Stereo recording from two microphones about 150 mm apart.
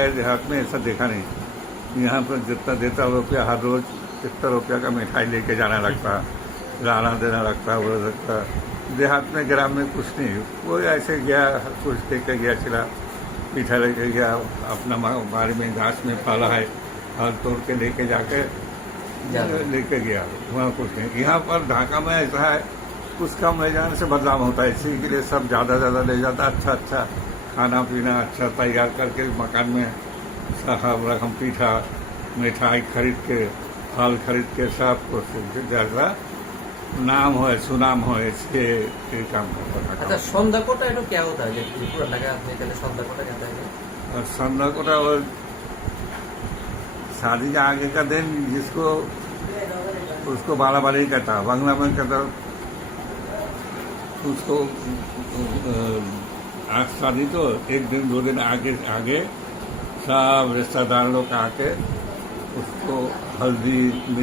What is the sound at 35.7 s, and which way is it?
A man's voice, 40° right (ahead or behind).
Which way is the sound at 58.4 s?
40° right (ahead or behind).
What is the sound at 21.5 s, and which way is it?
A man's voice, 35° right (ahead or behind).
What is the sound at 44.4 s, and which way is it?
Mantra, 30° right (ahead or behind).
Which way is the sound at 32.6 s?
40° right (ahead or behind).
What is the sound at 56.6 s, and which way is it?
Speech, 45° right (ahead or behind).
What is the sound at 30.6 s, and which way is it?
A man's voice, 40° right (ahead or behind).